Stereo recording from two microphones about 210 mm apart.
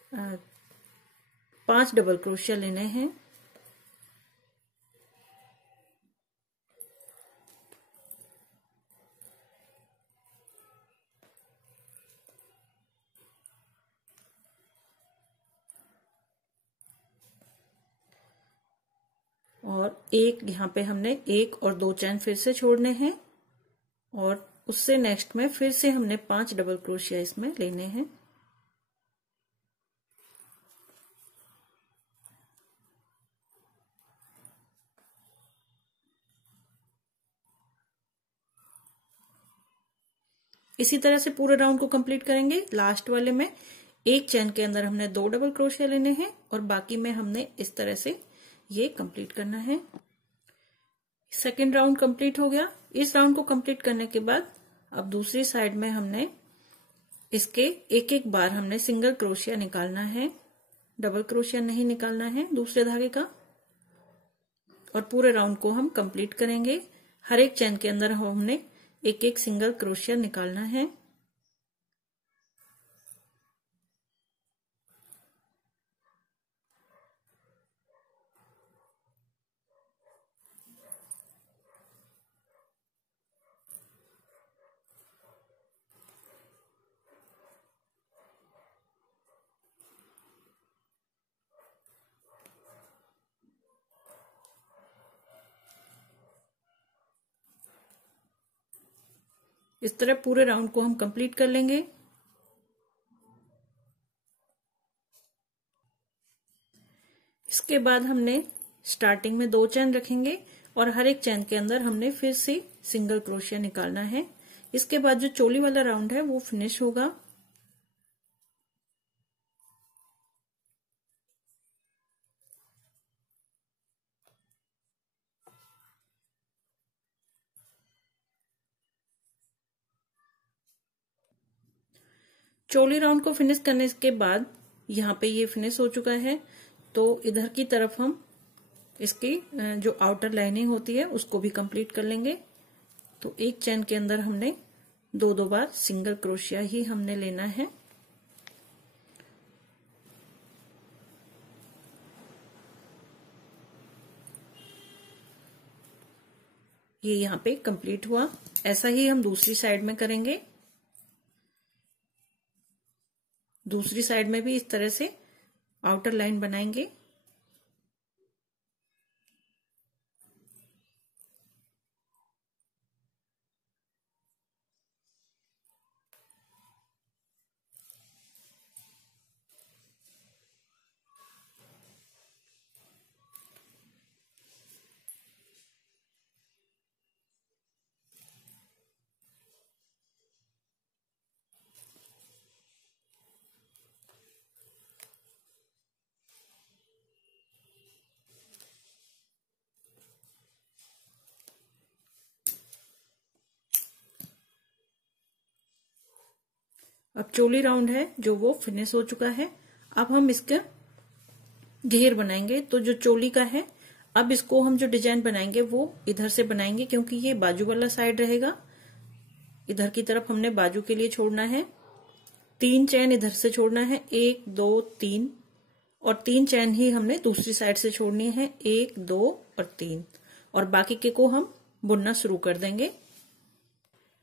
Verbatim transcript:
पांच double crochet लेने हैं। और एक यहाँ पे हमने एक और दो चैन फिर से छोड़ने हैं और उससे नेक्स्ट में फिर से हमने पांच डबल क्रोशिया इसमें लेने हैं। इसी तरह से पूरे राउंड को कंप्लीट करेंगे। लास्ट वाले में एक चैन के अंदर हमने दो डबल क्रोशिया लेने हैं और बाकी में हमने इस तरह से ये कंप्लीट करना है। सेकेंड राउंड कंप्लीट हो गया। इस राउंड को कंप्लीट करने के बाद अब दूसरी साइड में हमने इसके एक एक बार हमने सिंगल क्रोशिया निकालना है, डबल क्रोशिया नहीं निकालना है दूसरे धागे का। और पूरे राउंड को हम कंप्लीट करेंगे। हर एक चैन के अंदर हमने एक एक सिंगल क्रोशिया निकालना है। इस तरह पूरे राउंड को हम कंप्लीट कर लेंगे। इसके बाद हमने स्टार्टिंग में दो चैन रखेंगे और हर एक चैन के अंदर हमने फिर से सिंगल क्रोशिया निकालना है। इसके बाद जो चोली वाला राउंड है वो फिनिश होगा। चोली राउंड को फिनिश करने के बाद यहाँ पे ये फिनिश हो चुका है, तो इधर की तरफ हम इसकी जो आउटर लाइनिंग होती है उसको भी कंप्लीट कर लेंगे। तो एक चैन के अंदर हमने दो दो बार सिंगल क्रोशिया ही हमने लेना है। ये यहाँ पे कंप्लीट हुआ। ऐसा ही हम दूसरी साइड में करेंगे। दूसरी साइड में भी इस तरह से आउटर लाइन बनाएंगे। अब चोली राउंड है जो वो फिनिश हो चुका है। अब हम इसका घेर बनाएंगे। तो जो चोली का है अब इसको हम जो डिजाइन बनाएंगे वो इधर से बनाएंगे, क्योंकि ये बाजू वाला साइड रहेगा। इधर की तरफ हमने बाजू के लिए छोड़ना है। तीन चैन इधर से छोड़ना है, एक दो तीन, और तीन चैन ही हमने दूसरी साइड से छोड़नी है, एक दो और तीन, और बाकी के को हम बुनना शुरू कर देंगे।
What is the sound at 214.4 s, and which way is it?
A woman's voice, 40° right (ahead or behind).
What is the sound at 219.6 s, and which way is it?
A woman's voice, 45° right (ahead or behind).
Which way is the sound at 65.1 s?
45° right (ahead or behind).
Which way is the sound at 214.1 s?
40° right (ahead or behind).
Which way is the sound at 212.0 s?
40° right (ahead or behind).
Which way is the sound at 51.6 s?
40° right (ahead or behind).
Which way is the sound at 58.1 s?
45° right (ahead or behind).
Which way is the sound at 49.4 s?
40° right (ahead or behind).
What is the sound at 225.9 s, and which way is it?
Speech, 40° right (ahead or behind).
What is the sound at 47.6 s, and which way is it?
Speech, 45° right (ahead or behind).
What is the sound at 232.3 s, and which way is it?
Speech, 40° right (ahead or behind).